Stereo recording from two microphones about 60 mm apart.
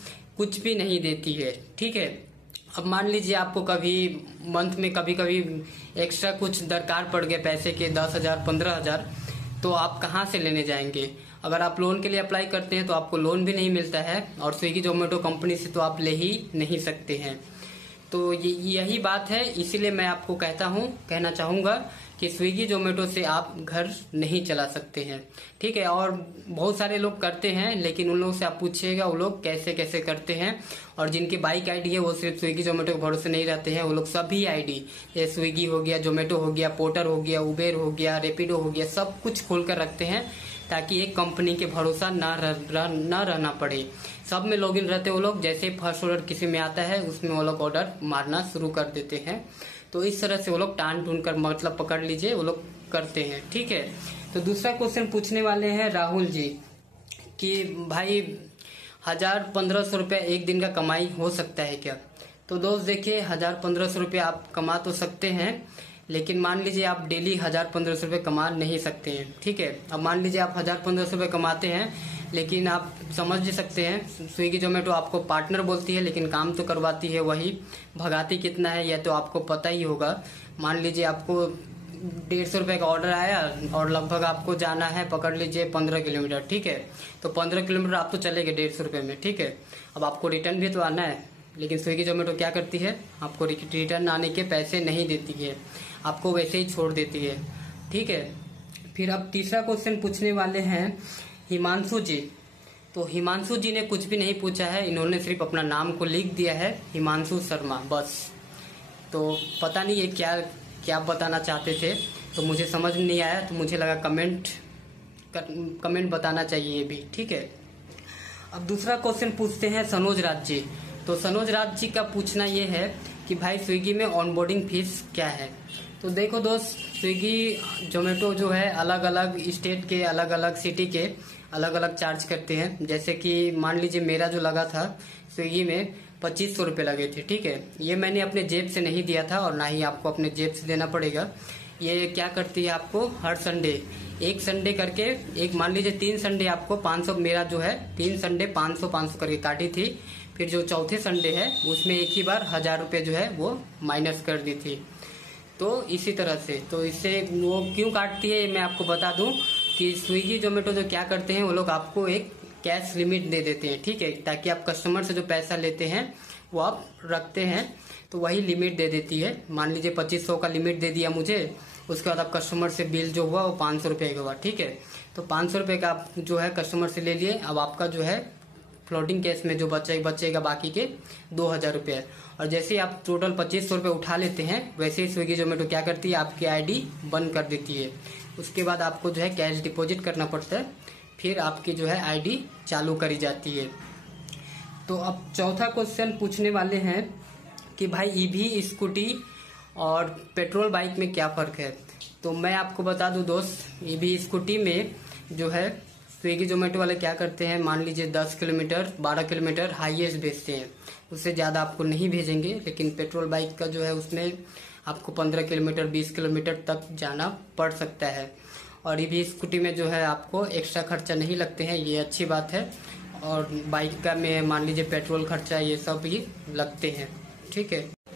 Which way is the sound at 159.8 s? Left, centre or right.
Right.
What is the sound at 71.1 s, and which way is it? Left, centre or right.
Speech, right.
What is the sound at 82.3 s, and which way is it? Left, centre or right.
Speech, right.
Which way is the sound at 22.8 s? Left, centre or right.
Right.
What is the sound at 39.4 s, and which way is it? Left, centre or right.
Speech, right.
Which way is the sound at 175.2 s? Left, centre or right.
Right.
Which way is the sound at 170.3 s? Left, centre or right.
Right.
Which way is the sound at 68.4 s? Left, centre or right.
Right.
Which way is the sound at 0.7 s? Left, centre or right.
Right.